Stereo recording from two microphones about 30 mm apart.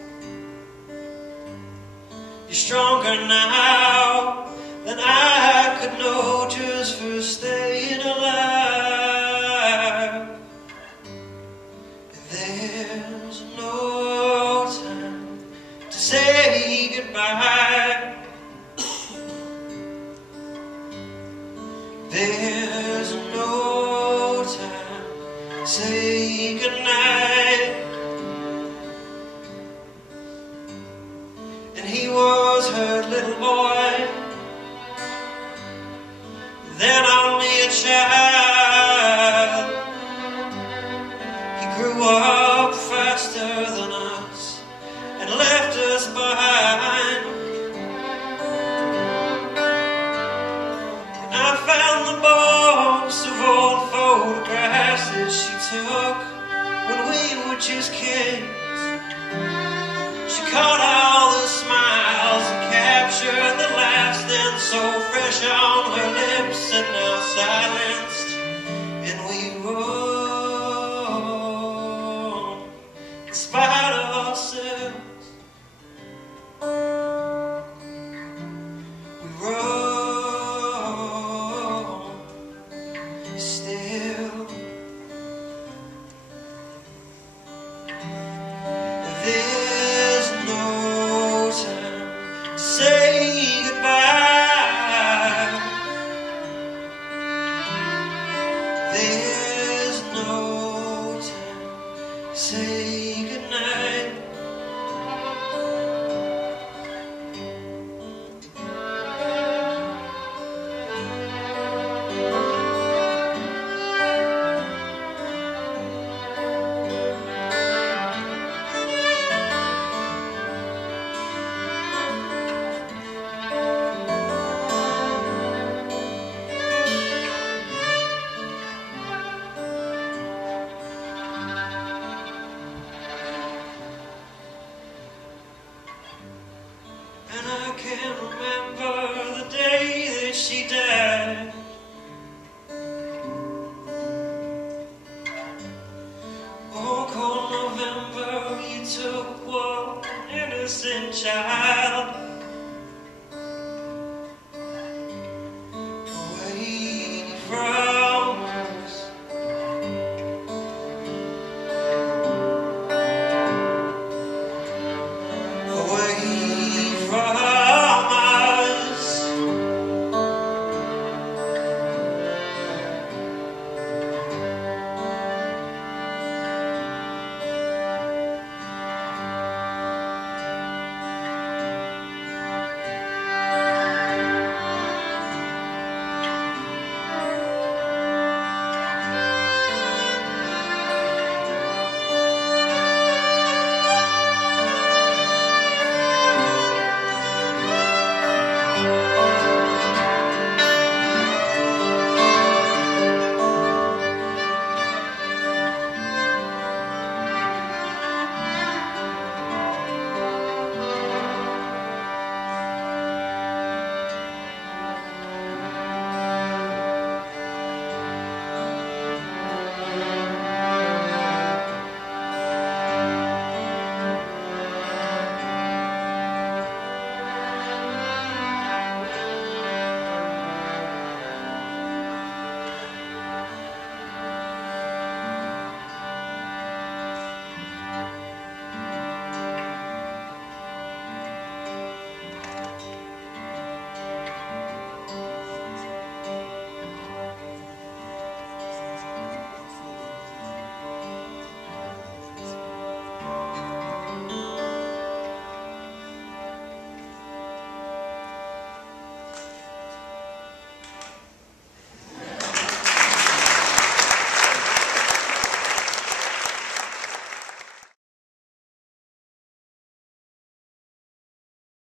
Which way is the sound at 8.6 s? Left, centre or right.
Left.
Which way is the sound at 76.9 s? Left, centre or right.
Right.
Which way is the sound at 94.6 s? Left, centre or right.
Centre.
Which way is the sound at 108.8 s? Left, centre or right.
Centre.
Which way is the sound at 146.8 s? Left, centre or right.
Centre.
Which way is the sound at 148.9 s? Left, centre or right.
Centre.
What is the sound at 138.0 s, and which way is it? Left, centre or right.
Music, centre.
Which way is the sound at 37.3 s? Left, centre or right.
Centre.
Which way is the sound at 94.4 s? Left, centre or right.
Centre.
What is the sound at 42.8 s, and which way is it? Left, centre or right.
Music, centre.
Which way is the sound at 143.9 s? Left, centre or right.
Right.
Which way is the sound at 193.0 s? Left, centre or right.
Centre.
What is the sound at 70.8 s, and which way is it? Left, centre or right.
Music, centre.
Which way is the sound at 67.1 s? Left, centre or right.
Centre.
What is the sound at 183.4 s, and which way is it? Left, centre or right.
Music, centre.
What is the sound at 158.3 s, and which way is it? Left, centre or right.
Music, centre.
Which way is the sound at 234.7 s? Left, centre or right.
Left.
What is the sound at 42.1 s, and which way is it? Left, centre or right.
Opera, centre.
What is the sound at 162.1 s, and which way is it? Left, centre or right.
Music, centre.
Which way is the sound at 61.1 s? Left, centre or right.
Centre.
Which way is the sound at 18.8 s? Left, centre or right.
Right.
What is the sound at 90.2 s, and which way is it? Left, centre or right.
Music, centre.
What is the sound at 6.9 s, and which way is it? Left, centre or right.
Music, centre.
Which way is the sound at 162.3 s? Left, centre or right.
Centre.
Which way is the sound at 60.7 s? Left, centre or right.
Centre.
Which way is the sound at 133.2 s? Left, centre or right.
Centre.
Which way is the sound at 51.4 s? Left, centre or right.
Centre.